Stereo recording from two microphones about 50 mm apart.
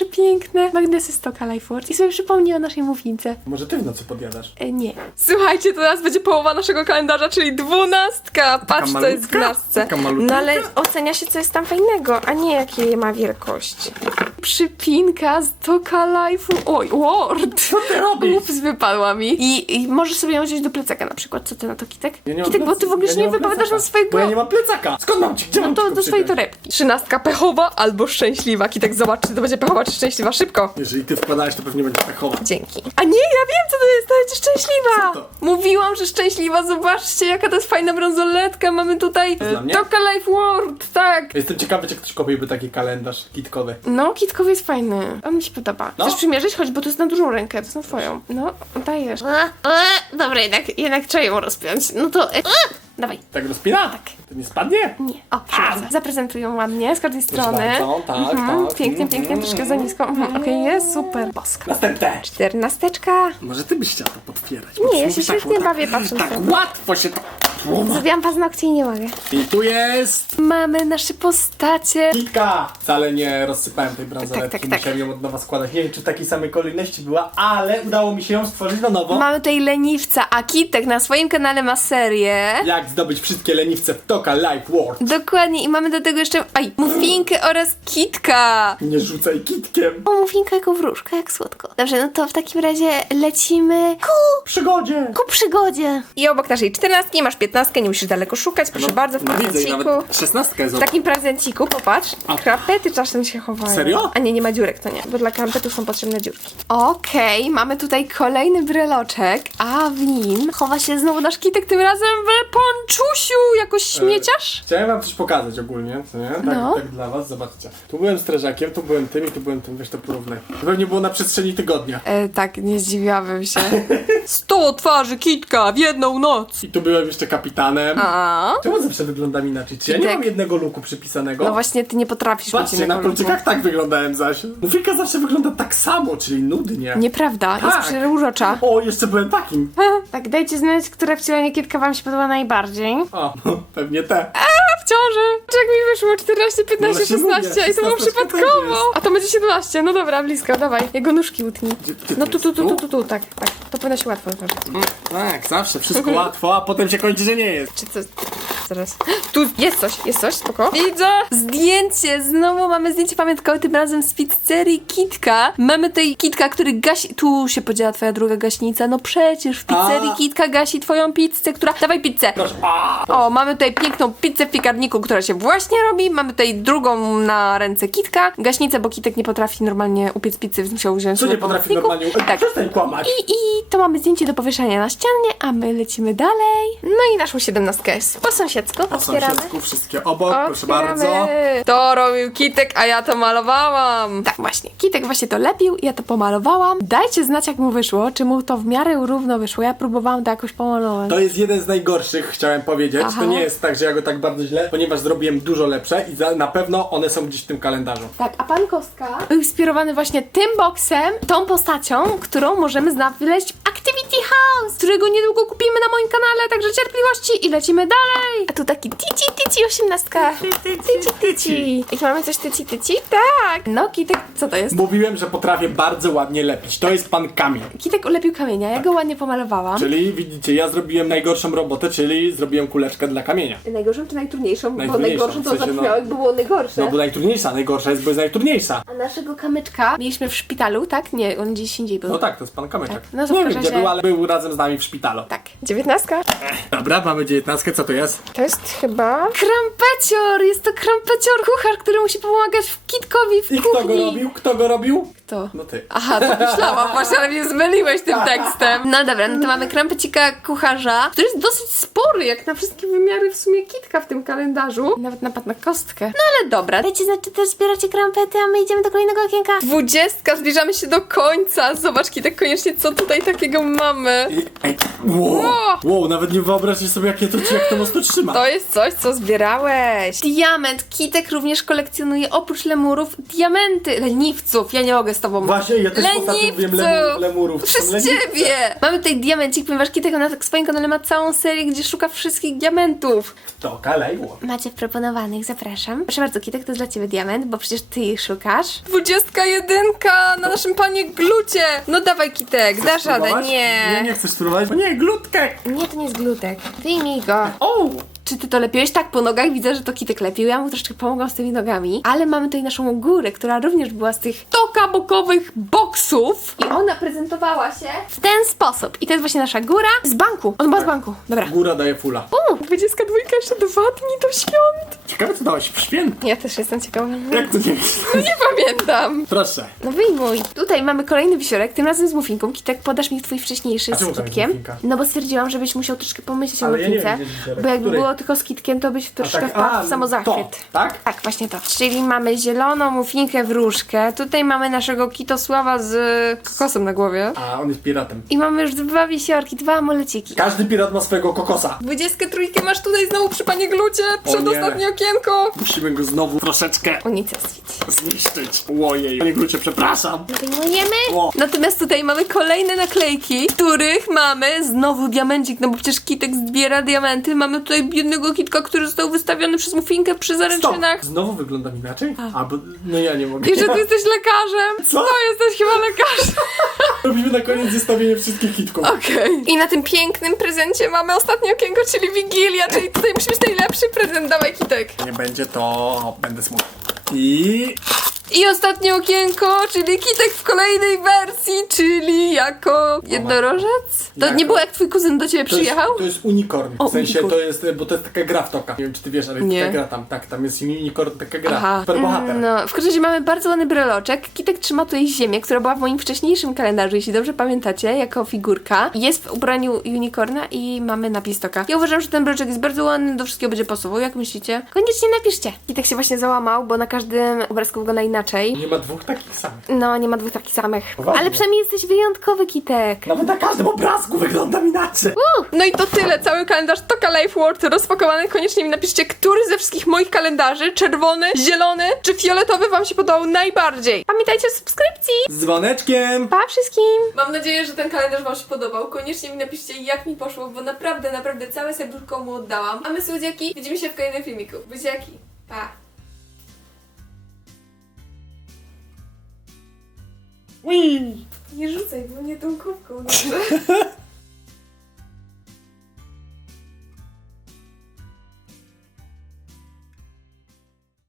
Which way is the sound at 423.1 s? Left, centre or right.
Right.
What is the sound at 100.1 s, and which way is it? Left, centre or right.
Speech, right.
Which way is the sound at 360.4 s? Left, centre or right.
Centre.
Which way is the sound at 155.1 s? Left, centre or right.
Right.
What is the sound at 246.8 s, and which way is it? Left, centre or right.
Speech, right.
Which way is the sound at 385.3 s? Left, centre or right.
Right.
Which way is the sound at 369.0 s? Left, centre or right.
Centre.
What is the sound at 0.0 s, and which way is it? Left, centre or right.
Speech, centre.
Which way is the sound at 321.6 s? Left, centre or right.
Right.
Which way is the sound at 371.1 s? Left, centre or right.
Right.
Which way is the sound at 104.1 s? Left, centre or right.
Centre.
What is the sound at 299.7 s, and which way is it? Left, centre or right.
Speech, centre.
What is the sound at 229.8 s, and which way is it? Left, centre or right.
Speech, right.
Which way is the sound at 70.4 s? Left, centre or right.
Centre.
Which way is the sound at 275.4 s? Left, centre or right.
Centre.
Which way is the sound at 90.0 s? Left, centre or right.
Centre.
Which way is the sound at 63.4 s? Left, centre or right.
Right.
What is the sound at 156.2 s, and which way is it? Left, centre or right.
Speech, right.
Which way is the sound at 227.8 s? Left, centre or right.
Centre.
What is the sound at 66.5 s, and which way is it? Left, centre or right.
Speech, right.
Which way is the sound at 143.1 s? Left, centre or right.
Right.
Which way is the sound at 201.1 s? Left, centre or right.
Right.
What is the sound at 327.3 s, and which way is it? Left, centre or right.
Speech, right.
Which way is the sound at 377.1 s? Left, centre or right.
Right.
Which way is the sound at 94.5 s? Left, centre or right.
Right.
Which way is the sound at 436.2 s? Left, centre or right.
Centre.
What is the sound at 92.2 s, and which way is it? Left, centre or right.
A woman's voice, centre.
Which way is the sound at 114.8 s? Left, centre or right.
Right.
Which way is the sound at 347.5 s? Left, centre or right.
Right.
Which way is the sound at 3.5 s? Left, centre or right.
Right.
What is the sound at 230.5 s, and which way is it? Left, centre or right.
Speech, right.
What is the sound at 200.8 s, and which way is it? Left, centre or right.
Speech, centre.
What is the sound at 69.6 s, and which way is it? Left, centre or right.
Speech, right.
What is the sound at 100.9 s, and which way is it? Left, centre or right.
Speech, centre.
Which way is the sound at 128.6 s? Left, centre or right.
Right.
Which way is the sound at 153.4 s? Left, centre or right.
Centre.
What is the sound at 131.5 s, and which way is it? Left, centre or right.
Speech, centre.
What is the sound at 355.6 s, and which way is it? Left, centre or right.
Speech, right.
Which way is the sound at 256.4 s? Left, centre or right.
Centre.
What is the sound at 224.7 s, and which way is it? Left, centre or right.
Speech, right.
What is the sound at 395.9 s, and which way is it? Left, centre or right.
Speech, right.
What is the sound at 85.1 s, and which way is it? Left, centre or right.
Speech, centre.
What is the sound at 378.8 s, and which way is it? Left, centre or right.
Speech, centre.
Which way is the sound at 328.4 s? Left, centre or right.
Centre.